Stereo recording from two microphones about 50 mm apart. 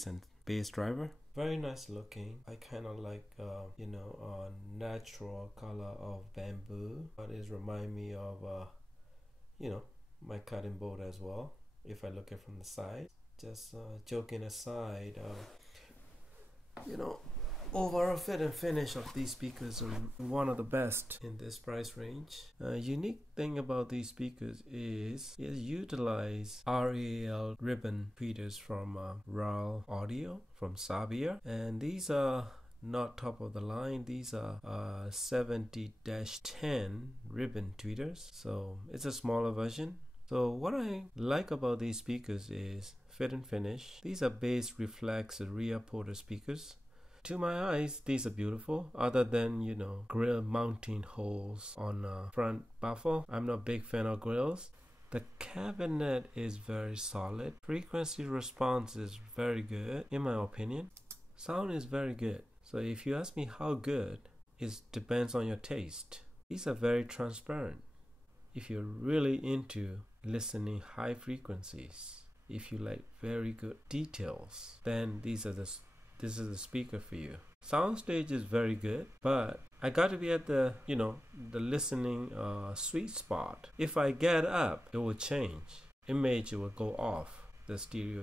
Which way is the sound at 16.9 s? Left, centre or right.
Centre.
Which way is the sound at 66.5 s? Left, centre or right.
Centre.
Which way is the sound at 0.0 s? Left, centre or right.
Centre.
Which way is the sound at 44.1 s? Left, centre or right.
Centre.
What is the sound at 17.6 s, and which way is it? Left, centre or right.
A woman's voice, centre.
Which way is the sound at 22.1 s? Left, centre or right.
Centre.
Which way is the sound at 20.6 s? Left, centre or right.
Right.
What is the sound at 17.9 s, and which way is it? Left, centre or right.
Speech, centre.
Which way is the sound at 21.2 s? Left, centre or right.
Centre.